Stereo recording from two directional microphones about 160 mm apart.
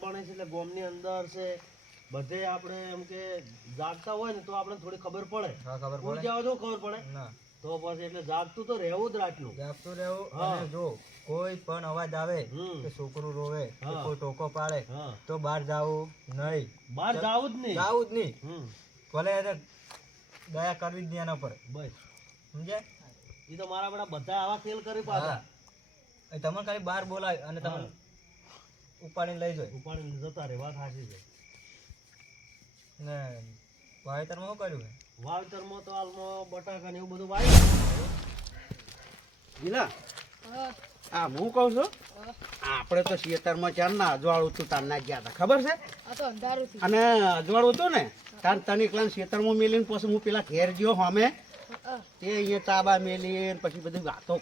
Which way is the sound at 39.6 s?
10° left (ahead or behind).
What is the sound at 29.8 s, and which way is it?
Speech, 45° right (ahead or behind).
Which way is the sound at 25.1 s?
25° right (ahead or behind).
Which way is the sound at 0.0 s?
45° right (ahead or behind).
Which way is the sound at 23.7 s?
40° right (ahead or behind).